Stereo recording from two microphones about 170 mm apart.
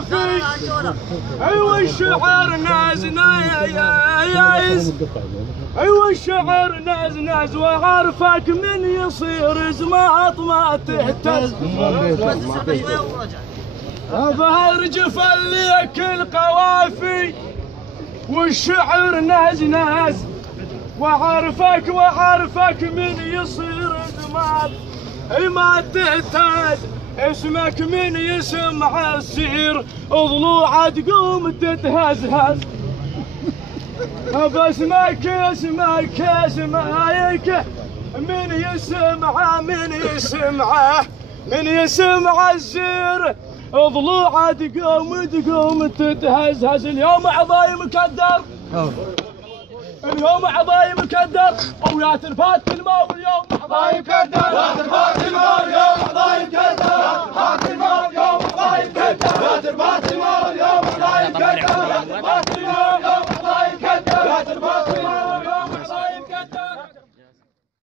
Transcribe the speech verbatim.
ايوه الشعر ناز ناز ايوه الشعر ناز ناز وعارفك من يصير زماط ما تهتز فهرجف اللي كل قوافي والشعر ناز ناز وعارفك وعارفك من يصير زماط ما تهتز اسمك من يسمع السير ضلوعه تقوم تتهزهز باسمك اسمك اسمك من يسمع من يسمعه من يسمع الزير ضلوعه تقوم تقوم تتهزهز اليوم عضاي مكدر اليوم عضاي مكدر ويا تنفات الماء واليوم عضاي مكدر يا تنفات الماء واليوم عضاي مكدر يا تنفات الماء واليوم عضاي مكدر يا تنفات الماء واليوم عضاي مكدر يا تنفات الماء واليوم عضاي مكدر يا تنفات الماء واليوم عضاي مكدر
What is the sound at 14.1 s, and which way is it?
A man's voice, 25° left (ahead or behind).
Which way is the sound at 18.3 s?
Centre (ahead or behind).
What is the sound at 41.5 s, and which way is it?
A man's voice, 5° right (ahead or behind).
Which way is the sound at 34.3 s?
Centre (ahead or behind).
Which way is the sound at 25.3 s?
5° right (ahead or behind).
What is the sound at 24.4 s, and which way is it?
Music, 10° right (ahead or behind).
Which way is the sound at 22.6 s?
5° right (ahead or behind).